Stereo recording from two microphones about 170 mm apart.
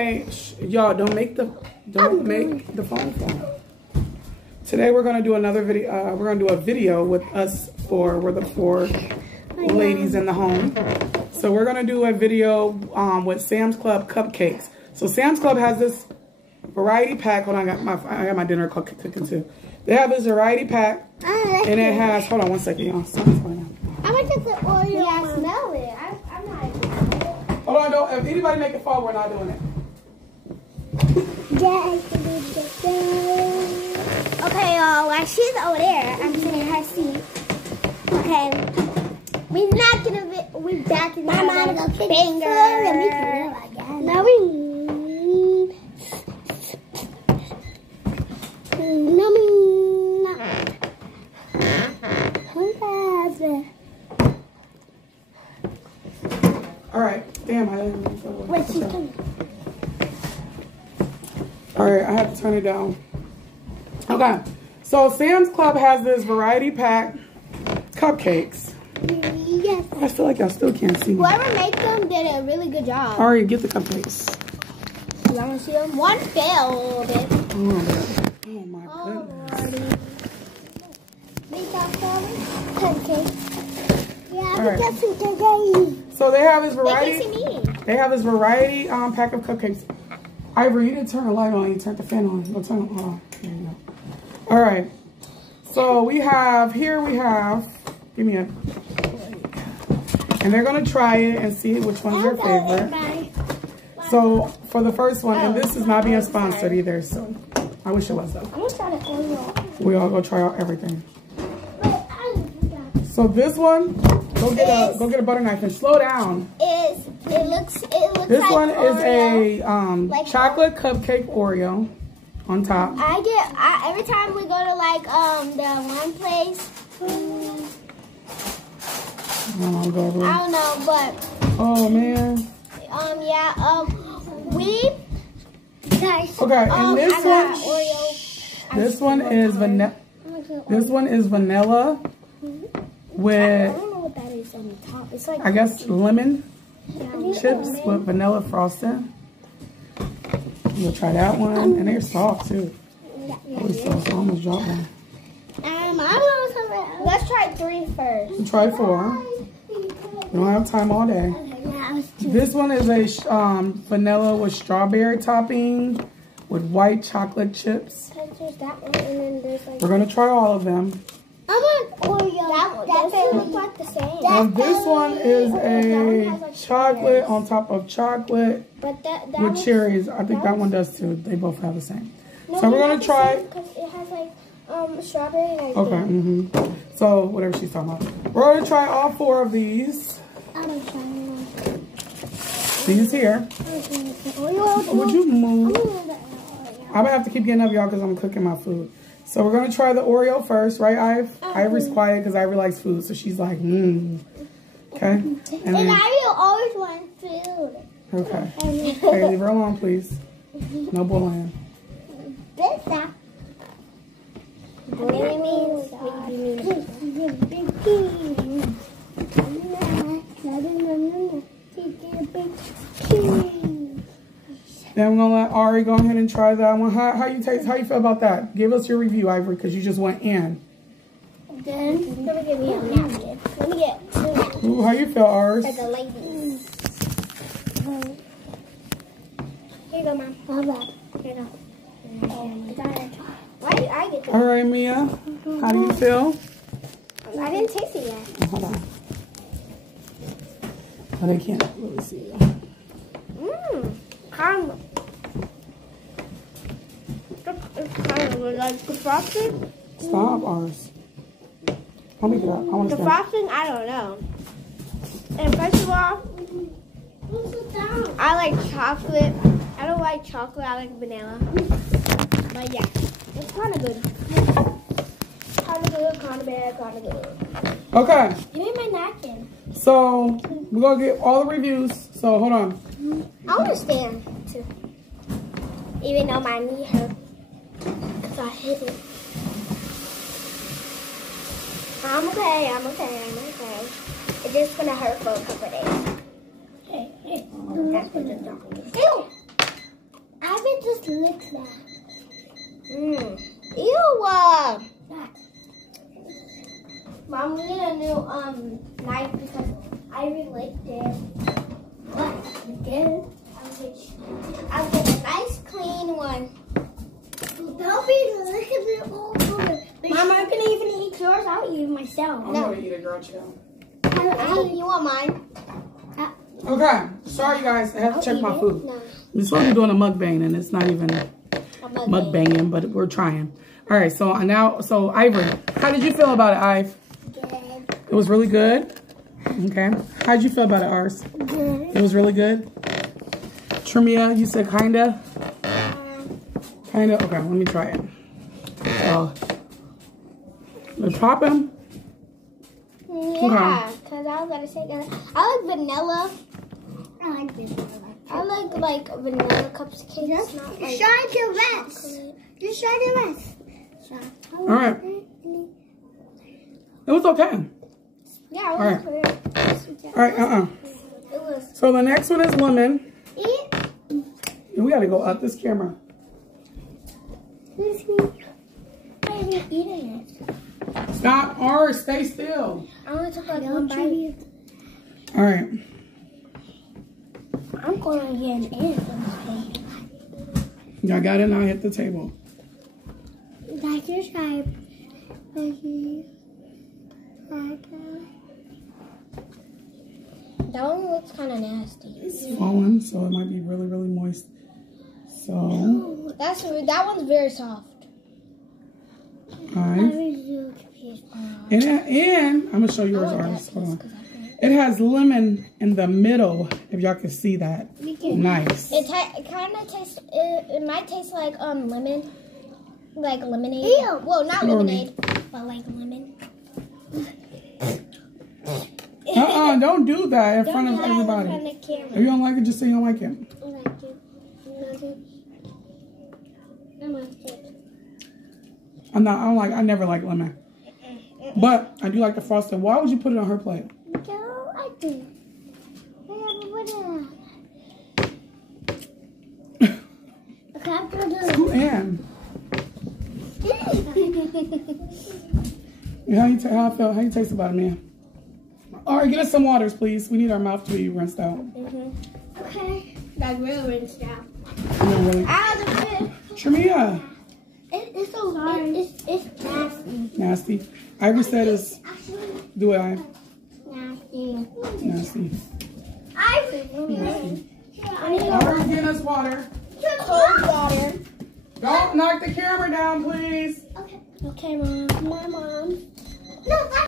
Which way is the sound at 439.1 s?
15° left (ahead or behind).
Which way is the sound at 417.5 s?
5° left (ahead or behind).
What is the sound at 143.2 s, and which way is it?
Speech, 15° left (ahead or behind).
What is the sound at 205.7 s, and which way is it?
A child's voice, 35° right (ahead or behind).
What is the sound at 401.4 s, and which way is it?
A woman's voice, 25° left (ahead or behind).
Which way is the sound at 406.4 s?
25° left (ahead or behind).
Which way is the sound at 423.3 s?
25° left (ahead or behind).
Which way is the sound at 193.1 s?
10° left (ahead or behind).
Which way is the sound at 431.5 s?
40° left (ahead or behind).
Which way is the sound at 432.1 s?
15° left (ahead or behind).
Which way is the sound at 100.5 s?
15° left (ahead or behind).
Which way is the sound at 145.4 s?
15° left (ahead or behind).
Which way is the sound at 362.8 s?
60° right (ahead or behind).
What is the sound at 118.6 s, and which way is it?
Speech, 10° left (ahead or behind).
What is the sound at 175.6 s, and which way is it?
Speech, 15° left (ahead or behind).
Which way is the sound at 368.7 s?
Centre (ahead or behind).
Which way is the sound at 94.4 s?
15° left (ahead or behind).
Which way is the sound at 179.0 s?
25° left (ahead or behind).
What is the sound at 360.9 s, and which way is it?
A child's voice, 65° right (ahead or behind).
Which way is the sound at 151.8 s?
15° left (ahead or behind).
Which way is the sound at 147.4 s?
15° left (ahead or behind).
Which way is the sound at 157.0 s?
30° left (ahead or behind).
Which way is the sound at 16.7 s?
Centre (ahead or behind).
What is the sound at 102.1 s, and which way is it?
A child's voice, 30° right (ahead or behind).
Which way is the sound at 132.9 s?
30° left (ahead or behind).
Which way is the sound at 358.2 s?
25° left (ahead or behind).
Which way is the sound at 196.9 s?
15° left (ahead or behind).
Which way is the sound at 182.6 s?
10° left (ahead or behind).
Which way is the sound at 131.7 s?
10° left (ahead or behind).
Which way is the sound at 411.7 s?
20° left (ahead or behind).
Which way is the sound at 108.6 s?
10° right (ahead or behind).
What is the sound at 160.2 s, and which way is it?
Speech, 15° left (ahead or behind).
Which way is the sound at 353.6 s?
25° left (ahead or behind).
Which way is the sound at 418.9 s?
25° left (ahead or behind).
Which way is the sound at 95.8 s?
15° left (ahead or behind).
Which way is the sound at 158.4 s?
20° left (ahead or behind).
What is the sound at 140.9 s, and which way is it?
Speech, 10° left (ahead or behind).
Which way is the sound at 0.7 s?
5° right (ahead or behind).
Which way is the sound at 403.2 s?
15° left (ahead or behind).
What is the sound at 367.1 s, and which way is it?
A woman's voice, centre (ahead or behind).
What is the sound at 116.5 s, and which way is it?
Child singing, 35° left (ahead or behind).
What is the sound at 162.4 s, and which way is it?
Speech, 20° left (ahead or behind).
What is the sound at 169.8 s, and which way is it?
Speech, 15° left (ahead or behind).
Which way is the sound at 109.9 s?
15° left (ahead or behind).